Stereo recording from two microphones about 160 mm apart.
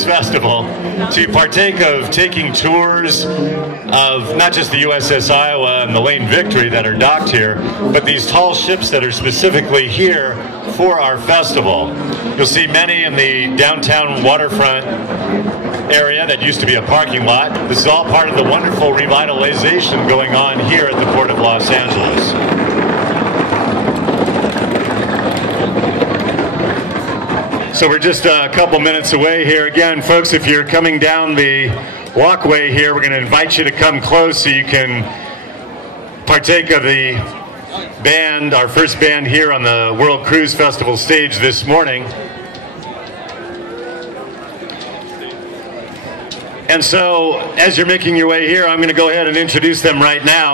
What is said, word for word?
Festival to partake of taking tours of not just the U S S Iowa and the Lane Victory that are docked here, but these tall ships that are specifically here for our festival. You'll see many in the downtown waterfront area that used to be a parking lot. This is all part of the wonderful revitalization going on here at the Port of Los Angeles. So we're just a couple minutes away here. Again, folks, if you're coming down the walkway here, we're going to invite you to come close so you can partake of the band, our first band here on the World Cruise Festival stage this morning. And so, as you're making your way here, I'm going to go ahead and introduce them right now.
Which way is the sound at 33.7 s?
60° right (ahead or behind).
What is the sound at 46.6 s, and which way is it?
A man's voice, 60° right (ahead or behind).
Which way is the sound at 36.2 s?
60° right (ahead or behind).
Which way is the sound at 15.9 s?
50° right (ahead or behind).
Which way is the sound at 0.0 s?
50° right (ahead or behind).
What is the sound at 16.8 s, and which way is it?
Speech, 50° right (ahead or behind).